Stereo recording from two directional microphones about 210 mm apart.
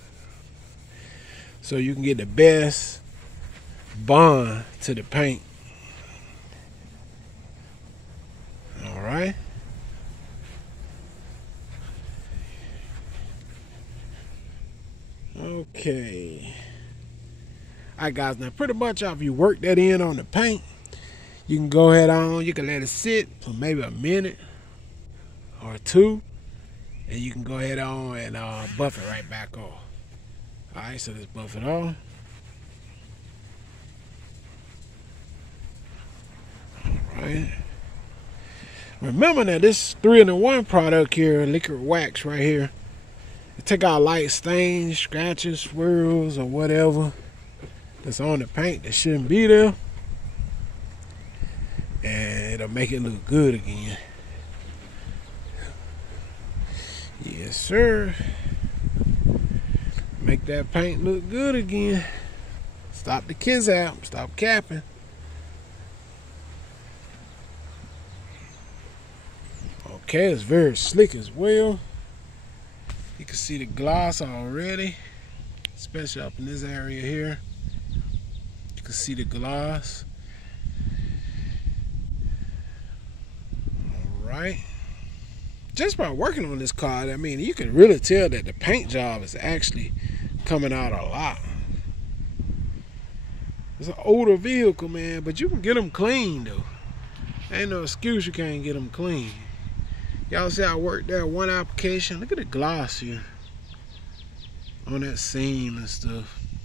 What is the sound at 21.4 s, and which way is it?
Speech, 20° left (ahead or behind).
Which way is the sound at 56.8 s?
10° left (ahead or behind).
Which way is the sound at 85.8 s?
Centre (ahead or behind).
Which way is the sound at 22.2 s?
5° left (ahead or behind).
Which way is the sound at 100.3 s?
5° left (ahead or behind).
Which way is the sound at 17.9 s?
5° left (ahead or behind).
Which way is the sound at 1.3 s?
Centre (ahead or behind).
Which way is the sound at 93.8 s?
Centre (ahead or behind).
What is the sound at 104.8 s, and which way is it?
Speech, centre (ahead or behind).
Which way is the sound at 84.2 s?
Centre (ahead or behind).